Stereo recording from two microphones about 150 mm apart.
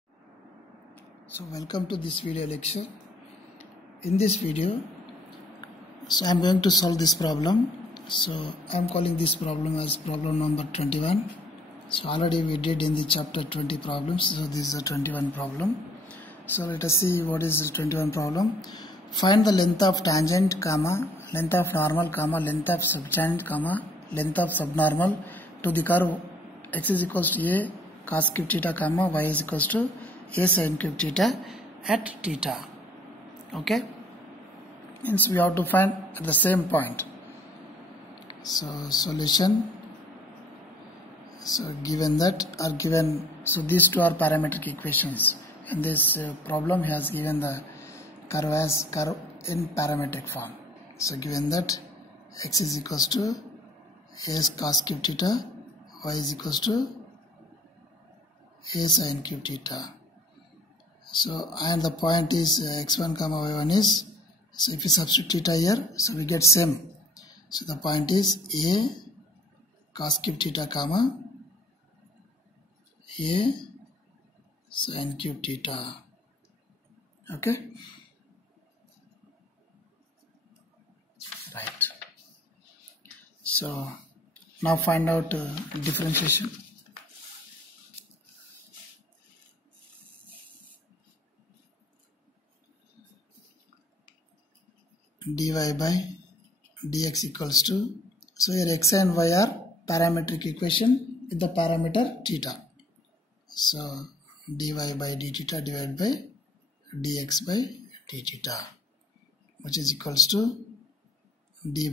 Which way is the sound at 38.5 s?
25° left (ahead or behind).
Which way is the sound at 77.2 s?
15° left (ahead or behind).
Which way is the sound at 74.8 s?
35° left (ahead or behind).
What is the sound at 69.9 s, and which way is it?
Speech, 30° left (ahead or behind).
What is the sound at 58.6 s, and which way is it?
Speech, 25° left (ahead or behind).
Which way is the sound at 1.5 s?
25° left (ahead or behind).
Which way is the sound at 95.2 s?
25° left (ahead or behind).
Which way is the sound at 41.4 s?
25° left (ahead or behind).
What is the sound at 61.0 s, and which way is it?
Speech, 30° left (ahead or behind).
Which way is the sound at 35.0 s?
10° left (ahead or behind).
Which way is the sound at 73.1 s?
35° left (ahead or behind).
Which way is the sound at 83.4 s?
10° left (ahead or behind).